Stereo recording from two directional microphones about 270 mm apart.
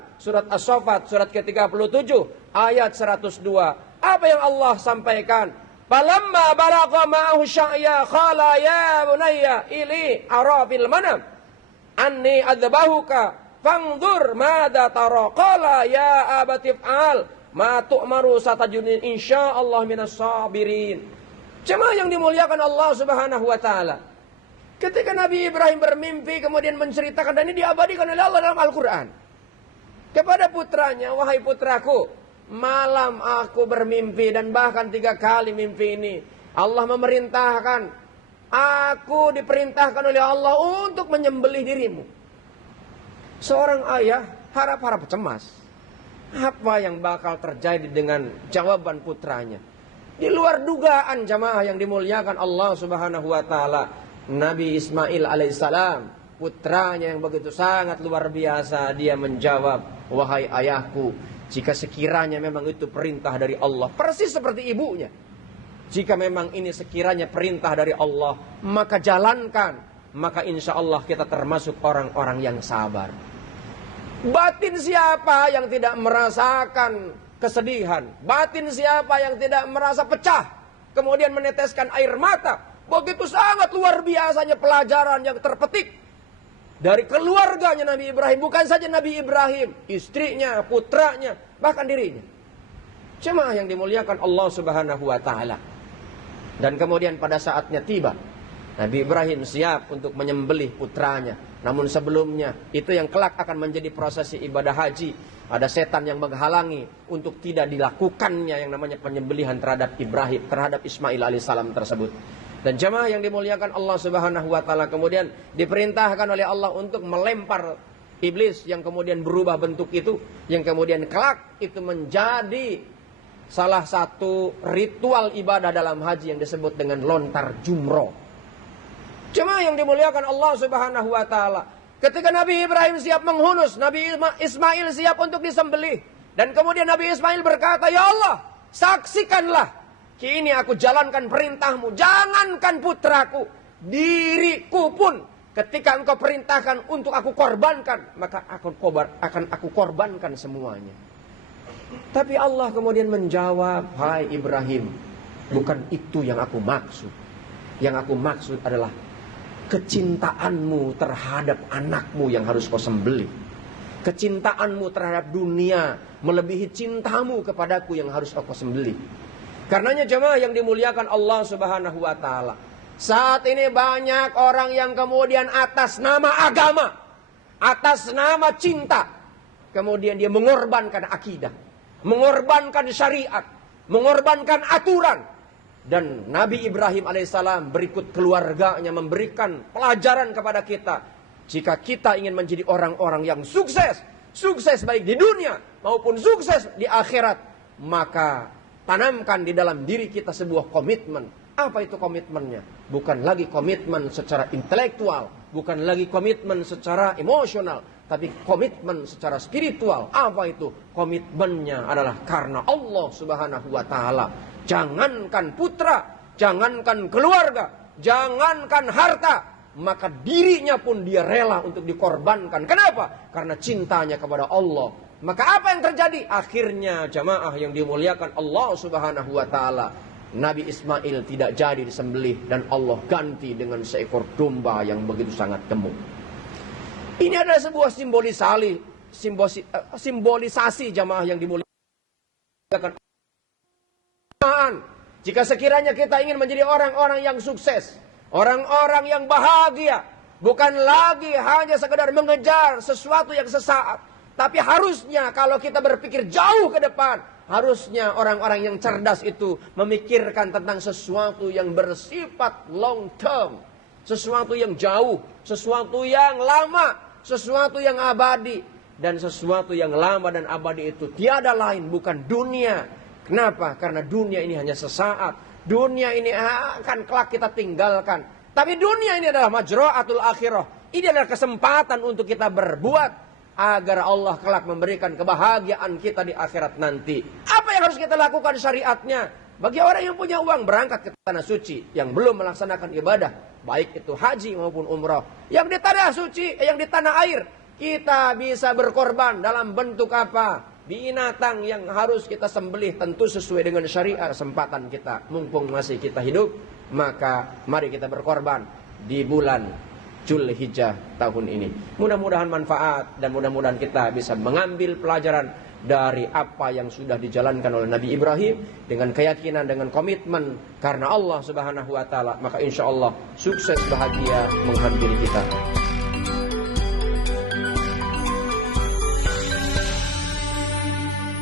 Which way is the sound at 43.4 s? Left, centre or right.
Centre.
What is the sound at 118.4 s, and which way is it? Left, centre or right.
A man's voice, centre.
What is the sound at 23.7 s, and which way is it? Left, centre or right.
A man's voice, centre.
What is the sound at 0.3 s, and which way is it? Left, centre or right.
A man's voice, centre.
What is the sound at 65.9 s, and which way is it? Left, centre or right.
A man's voice, centre.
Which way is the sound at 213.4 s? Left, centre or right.
Centre.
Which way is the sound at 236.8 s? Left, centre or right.
Centre.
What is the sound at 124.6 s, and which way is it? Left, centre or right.
A man's voice, centre.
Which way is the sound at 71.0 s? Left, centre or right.
Centre.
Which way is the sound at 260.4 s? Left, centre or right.
Centre.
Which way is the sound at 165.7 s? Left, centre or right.
Centre.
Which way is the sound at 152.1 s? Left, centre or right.
Centre.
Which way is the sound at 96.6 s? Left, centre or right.
Centre.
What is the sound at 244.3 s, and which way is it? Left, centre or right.
A woman's voice, centre.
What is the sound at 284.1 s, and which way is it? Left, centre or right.
A man's voice, centre.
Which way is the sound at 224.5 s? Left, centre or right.
Right.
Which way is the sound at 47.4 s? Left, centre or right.
Centre.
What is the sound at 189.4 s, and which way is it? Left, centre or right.
A woman's voice, centre.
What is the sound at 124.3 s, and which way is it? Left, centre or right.
Speech, right.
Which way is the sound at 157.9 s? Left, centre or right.
Centre.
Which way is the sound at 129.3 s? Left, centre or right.
Centre.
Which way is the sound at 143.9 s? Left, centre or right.
Centre.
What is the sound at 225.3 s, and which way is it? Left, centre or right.
A man's voice, centre.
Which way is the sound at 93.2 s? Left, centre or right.
Centre.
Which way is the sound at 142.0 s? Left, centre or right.
Centre.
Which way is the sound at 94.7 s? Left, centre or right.
Centre.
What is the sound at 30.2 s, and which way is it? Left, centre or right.
A man's voice, centre.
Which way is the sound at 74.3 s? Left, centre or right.
Centre.